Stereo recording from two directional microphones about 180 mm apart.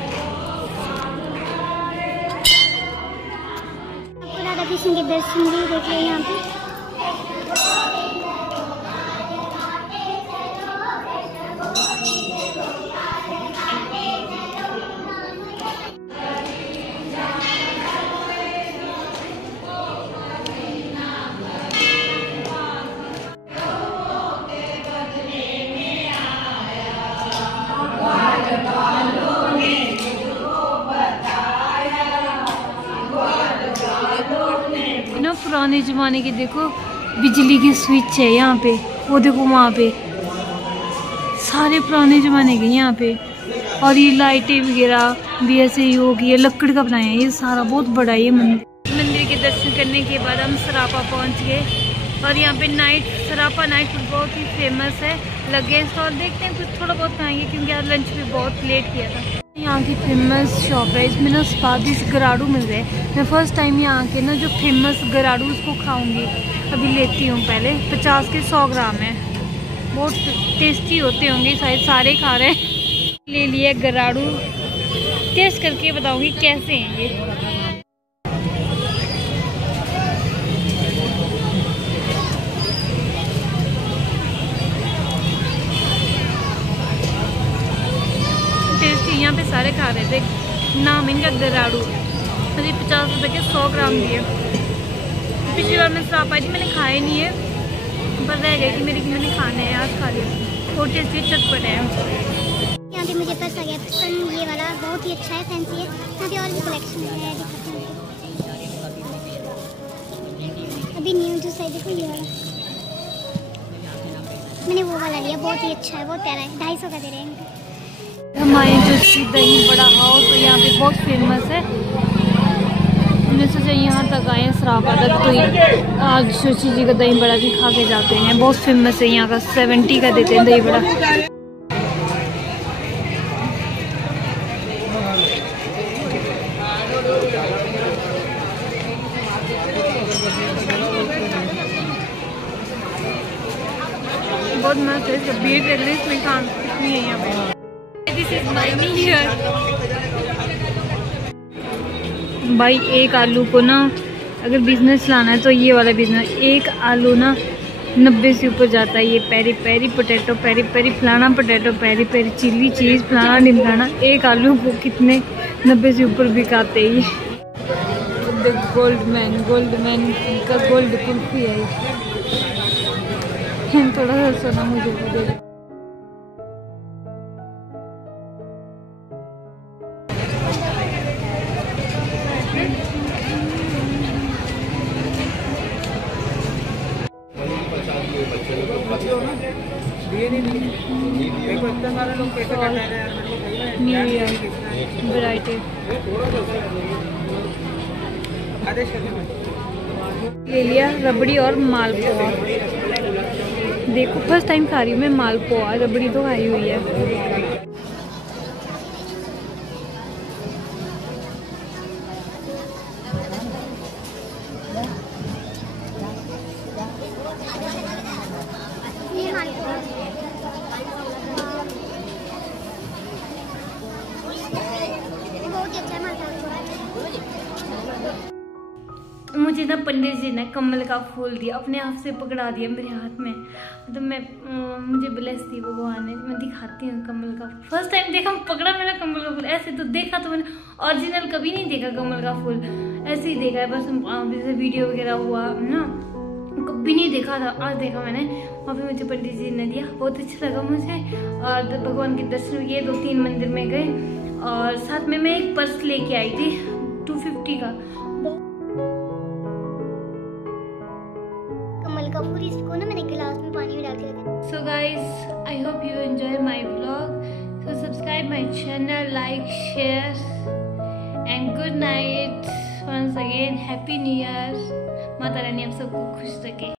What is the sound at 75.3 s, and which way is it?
Speech, 5° right (ahead or behind).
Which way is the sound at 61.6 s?
5° right (ahead or behind).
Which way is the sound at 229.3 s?
10° right (ahead or behind).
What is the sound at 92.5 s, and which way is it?
Speech, 5° right (ahead or behind).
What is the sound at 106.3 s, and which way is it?
Speech, 5° left (ahead or behind).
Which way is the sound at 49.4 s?
5° right (ahead or behind).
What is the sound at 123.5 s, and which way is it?
Speech, centre (ahead or behind).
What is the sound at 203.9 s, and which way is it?
A woman's voice, 5° right (ahead or behind).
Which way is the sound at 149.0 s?
Centre (ahead or behind).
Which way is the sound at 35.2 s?
5° right (ahead or behind).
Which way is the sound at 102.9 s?
5° left (ahead or behind).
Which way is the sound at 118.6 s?
Centre (ahead or behind).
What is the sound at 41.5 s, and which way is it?
A woman's voice, 10° right (ahead or behind).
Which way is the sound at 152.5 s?
10° right (ahead or behind).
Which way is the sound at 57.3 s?
10° right (ahead or behind).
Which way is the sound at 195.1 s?
Centre (ahead or behind).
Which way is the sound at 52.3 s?
10° right (ahead or behind).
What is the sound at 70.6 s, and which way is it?
Speech, 10° right (ahead or behind).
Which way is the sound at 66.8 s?
10° right (ahead or behind).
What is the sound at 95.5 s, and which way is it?
Speech, 5° right (ahead or behind).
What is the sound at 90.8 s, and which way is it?
Speech, 5° right (ahead or behind).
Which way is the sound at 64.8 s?
5° right (ahead or behind).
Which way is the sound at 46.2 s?
5° right (ahead or behind).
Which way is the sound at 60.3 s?
20° right (ahead or behind).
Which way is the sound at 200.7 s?
10° right (ahead or behind).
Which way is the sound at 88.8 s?
5° right (ahead or behind).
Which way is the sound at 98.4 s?
10° right (ahead or behind).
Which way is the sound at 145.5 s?
10° right (ahead or behind).